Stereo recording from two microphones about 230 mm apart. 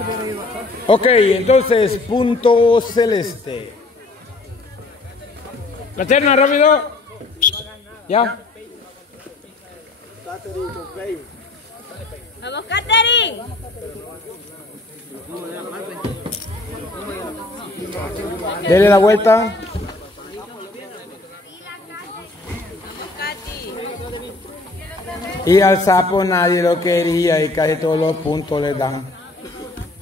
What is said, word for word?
Ok, entonces, punto celeste. La terna, rápido. Ya. Vamos, Catherine. Dele la vuelta. Y al sapo nadie lo quería y casi todos los puntos le dan.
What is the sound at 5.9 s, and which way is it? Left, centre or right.
A man's voice, left.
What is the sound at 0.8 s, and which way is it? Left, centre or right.
A man's voice, left.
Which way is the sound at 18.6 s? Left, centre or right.
Centre.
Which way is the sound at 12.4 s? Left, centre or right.
Left.